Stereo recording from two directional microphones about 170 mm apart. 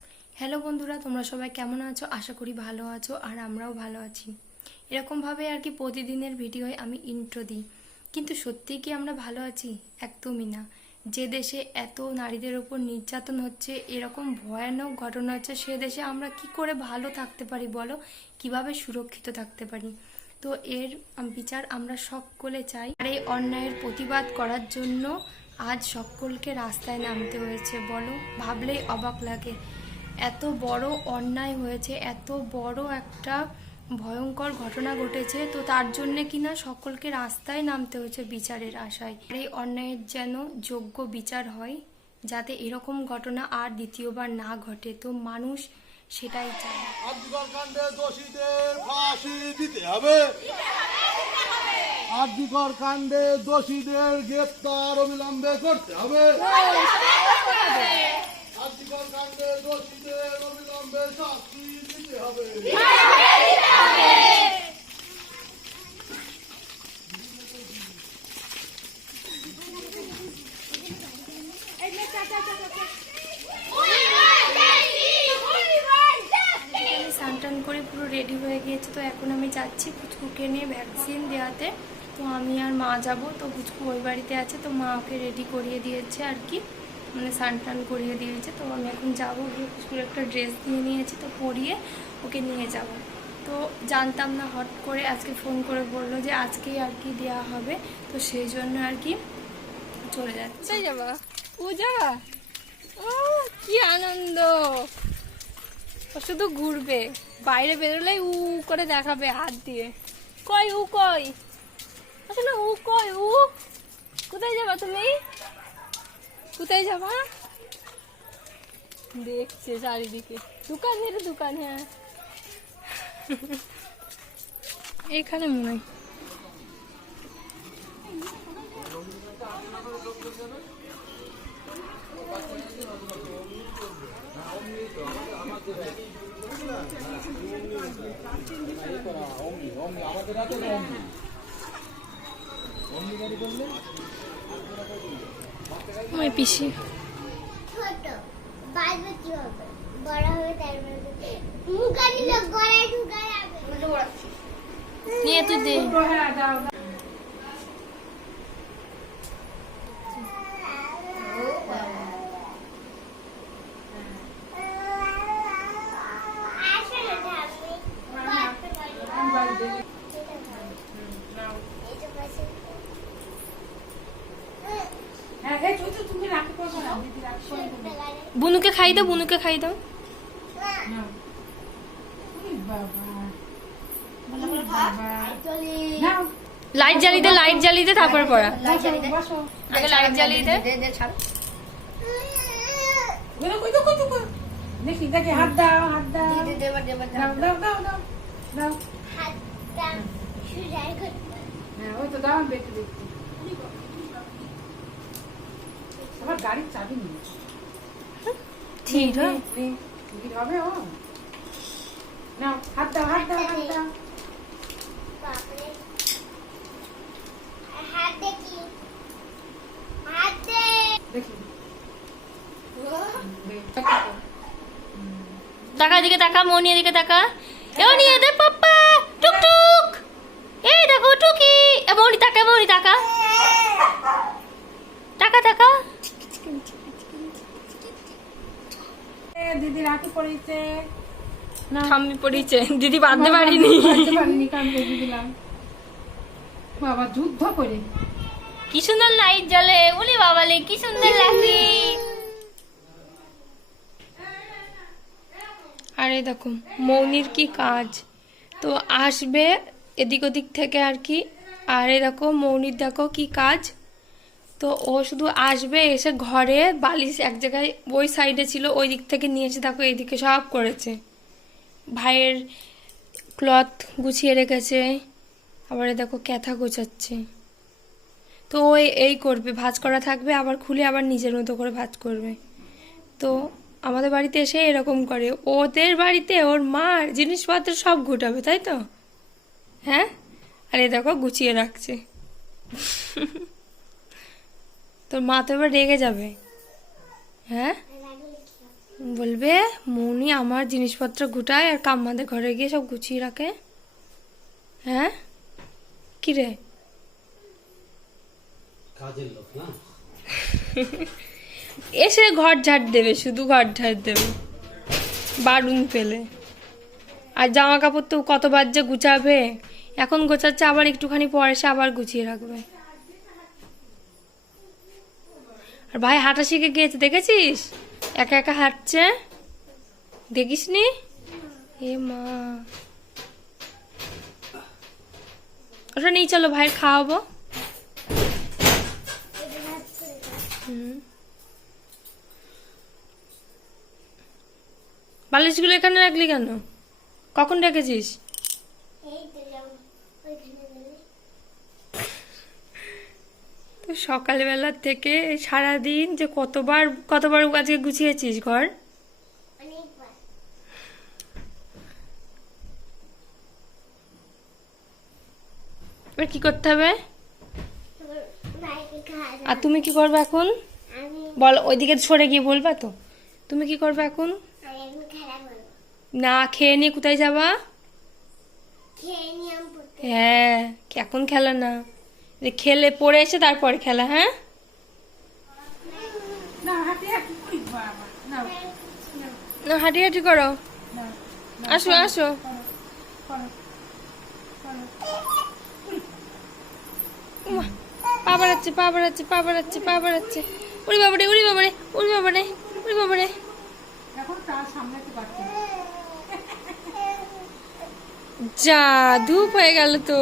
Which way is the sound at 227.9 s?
Centre (ahead or behind).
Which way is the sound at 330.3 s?
Centre (ahead or behind).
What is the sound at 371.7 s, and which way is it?
A woman's voice, 15° right (ahead or behind).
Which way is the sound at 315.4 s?
Centre (ahead or behind).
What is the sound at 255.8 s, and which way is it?
A woman's voice, centre (ahead or behind).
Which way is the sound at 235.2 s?
5° left (ahead or behind).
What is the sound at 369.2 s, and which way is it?
A woman's voice, 5° right (ahead or behind).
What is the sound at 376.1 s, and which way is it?
A woman's voice, centre (ahead or behind).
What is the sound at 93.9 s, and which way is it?
A woman's voice, 5° right (ahead or behind).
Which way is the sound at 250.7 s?
10° left (ahead or behind).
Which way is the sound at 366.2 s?
Centre (ahead or behind).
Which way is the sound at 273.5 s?
Centre (ahead or behind).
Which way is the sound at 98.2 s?
Centre (ahead or behind).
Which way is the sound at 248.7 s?
Centre (ahead or behind).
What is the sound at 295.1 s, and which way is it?
A woman's voice, centre (ahead or behind).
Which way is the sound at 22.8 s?
5° right (ahead or behind).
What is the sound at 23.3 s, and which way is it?
A woman's voice, 5° right (ahead or behind).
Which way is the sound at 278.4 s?
5° left (ahead or behind).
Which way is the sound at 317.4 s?
5° right (ahead or behind).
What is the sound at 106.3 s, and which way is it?
Speech, 10° left (ahead or behind).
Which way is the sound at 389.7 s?
Centre (ahead or behind).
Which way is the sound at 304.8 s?
Centre (ahead or behind).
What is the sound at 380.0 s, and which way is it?
A woman's voice, centre (ahead or behind).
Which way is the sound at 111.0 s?
10° left (ahead or behind).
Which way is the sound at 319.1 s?
Centre (ahead or behind).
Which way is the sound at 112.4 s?
15° left (ahead or behind).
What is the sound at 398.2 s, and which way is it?
A woman's voice, centre (ahead or behind).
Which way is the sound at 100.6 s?
20° left (ahead or behind).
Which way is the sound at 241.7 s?
5° left (ahead or behind).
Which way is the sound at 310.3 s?
Centre (ahead or behind).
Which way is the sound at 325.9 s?
Centre (ahead or behind).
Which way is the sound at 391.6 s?
Centre (ahead or behind).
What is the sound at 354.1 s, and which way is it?
Speech, centre (ahead or behind).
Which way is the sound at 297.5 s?
Centre (ahead or behind).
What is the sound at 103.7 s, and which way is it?
Speech, 25° left (ahead or behind).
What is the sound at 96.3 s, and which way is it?
A woman's voice, 5° right (ahead or behind).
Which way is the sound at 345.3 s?
10° right (ahead or behind).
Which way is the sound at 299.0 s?
Centre (ahead or behind).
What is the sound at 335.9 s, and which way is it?
A woman's voice, centre (ahead or behind).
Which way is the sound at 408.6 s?
Centre (ahead or behind).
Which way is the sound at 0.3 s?
Centre (ahead or behind).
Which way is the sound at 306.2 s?
Centre (ahead or behind).